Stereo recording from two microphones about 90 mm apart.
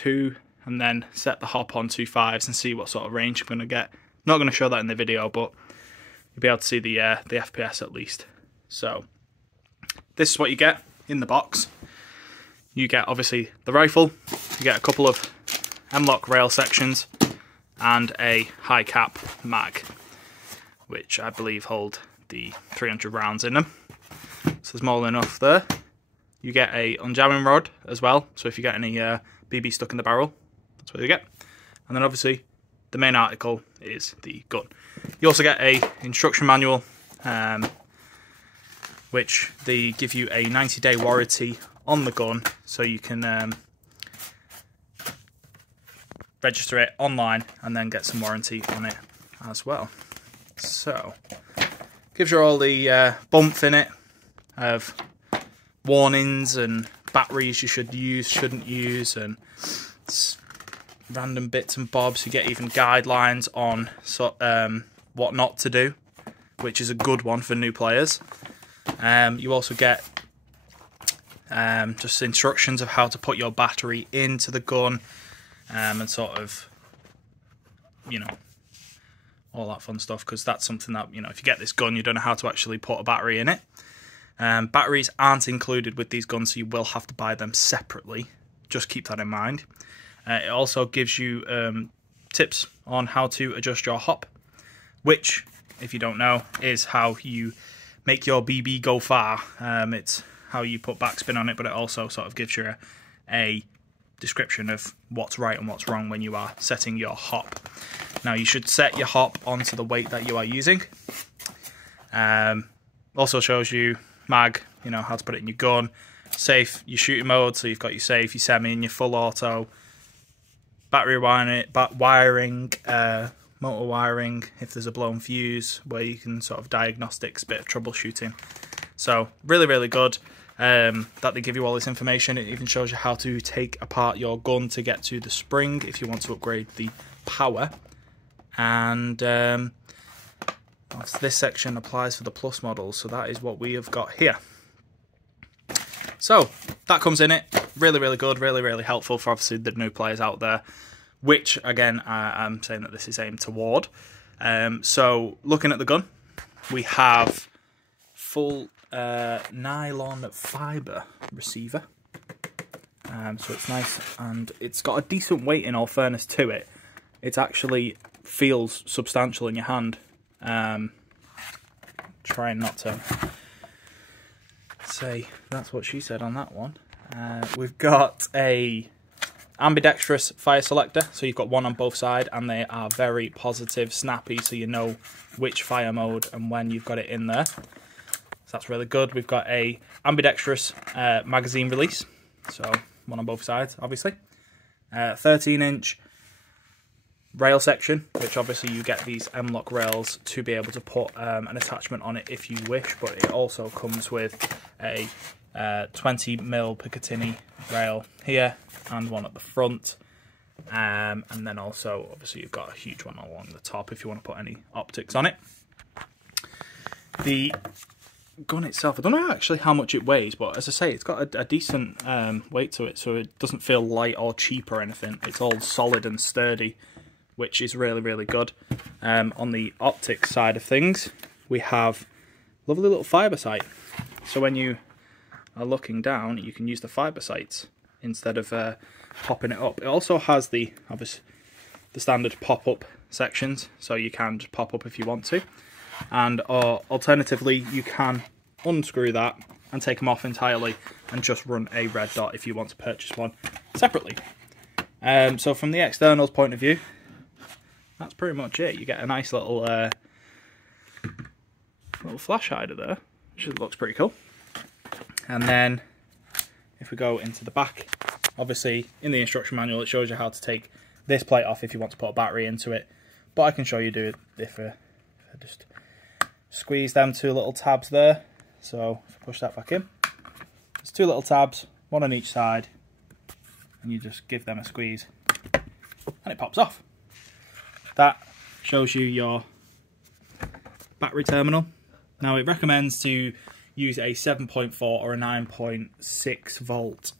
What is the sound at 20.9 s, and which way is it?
Speech, 15° right (ahead or behind).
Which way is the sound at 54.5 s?
25° right (ahead or behind).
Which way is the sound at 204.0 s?
20° right (ahead or behind).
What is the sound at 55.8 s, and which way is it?
Speech, 65° right (ahead or behind).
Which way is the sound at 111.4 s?
40° right (ahead or behind).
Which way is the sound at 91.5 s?
15° right (ahead or behind).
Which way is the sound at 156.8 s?
5° right (ahead or behind).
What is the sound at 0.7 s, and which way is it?
Speech, 5° right (ahead or behind).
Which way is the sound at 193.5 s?
20° right (ahead or behind).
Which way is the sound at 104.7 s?
25° right (ahead or behind).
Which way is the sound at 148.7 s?
15° right (ahead or behind).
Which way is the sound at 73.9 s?
45° right (ahead or behind).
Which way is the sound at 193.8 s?
30° right (ahead or behind).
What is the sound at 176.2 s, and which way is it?
Speech, 5° right (ahead or behind).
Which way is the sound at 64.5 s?
30° right (ahead or behind).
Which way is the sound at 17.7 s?
Centre (ahead or behind).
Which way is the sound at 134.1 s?
90° right.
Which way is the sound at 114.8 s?
30° right (ahead or behind).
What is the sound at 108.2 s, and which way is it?
Speech, 10° right (ahead or behind).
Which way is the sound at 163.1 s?
20° right (ahead or behind).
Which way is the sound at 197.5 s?
30° right (ahead or behind).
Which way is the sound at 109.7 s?
40° right (ahead or behind).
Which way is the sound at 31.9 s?
35° left (ahead or behind).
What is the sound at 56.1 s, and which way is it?
Speech, 45° right (ahead or behind).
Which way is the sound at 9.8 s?
30° right (ahead or behind).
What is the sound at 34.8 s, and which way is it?
Speech, 20° right (ahead or behind).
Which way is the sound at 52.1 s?
50° right (ahead or behind).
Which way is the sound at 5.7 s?
25° left (ahead or behind).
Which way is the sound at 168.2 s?
15° right (ahead or behind).